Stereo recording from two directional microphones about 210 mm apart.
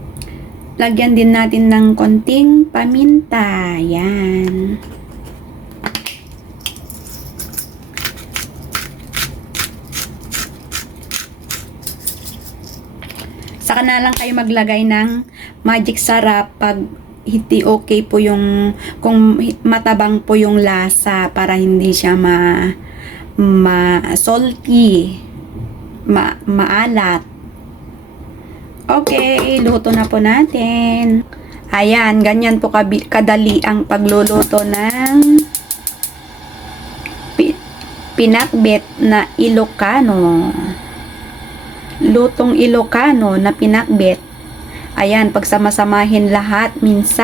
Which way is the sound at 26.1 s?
40° right (ahead or behind).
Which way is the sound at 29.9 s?
40° right (ahead or behind).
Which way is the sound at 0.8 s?
45° right (ahead or behind).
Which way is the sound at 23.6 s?
40° right (ahead or behind).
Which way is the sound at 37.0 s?
Centre (ahead or behind).